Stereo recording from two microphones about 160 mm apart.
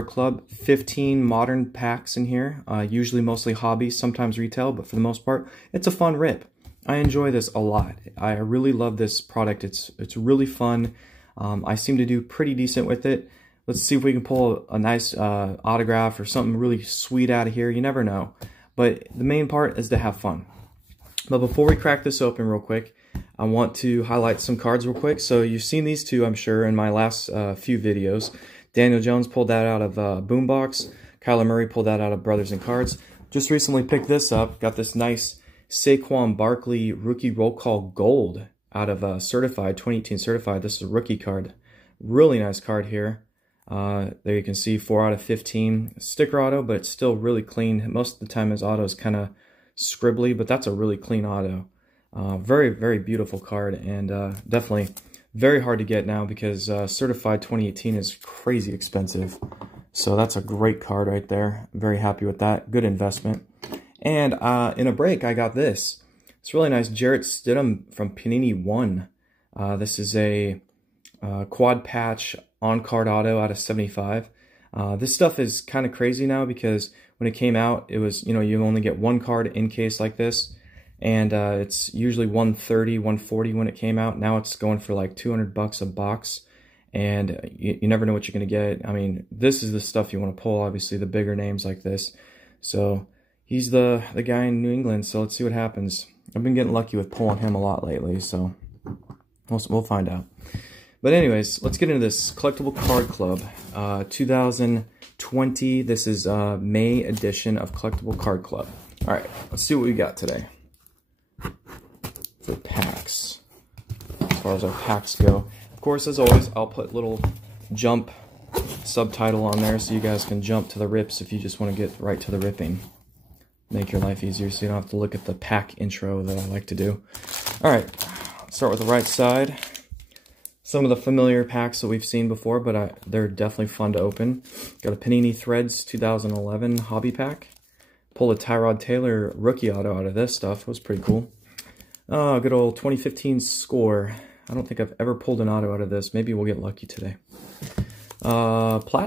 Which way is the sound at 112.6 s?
30° left (ahead or behind).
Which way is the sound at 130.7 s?
5° left (ahead or behind).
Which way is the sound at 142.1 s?
10° left (ahead or behind).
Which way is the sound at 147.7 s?
5° left (ahead or behind).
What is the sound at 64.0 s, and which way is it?
Speech, 10° left (ahead or behind).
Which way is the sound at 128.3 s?
5° right (ahead or behind).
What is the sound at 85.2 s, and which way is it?
Speech, 10° left (ahead or behind).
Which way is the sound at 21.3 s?
10° left (ahead or behind).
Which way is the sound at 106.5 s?
10° left (ahead or behind).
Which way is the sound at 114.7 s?
10° left (ahead or behind).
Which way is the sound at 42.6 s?
5° left (ahead or behind).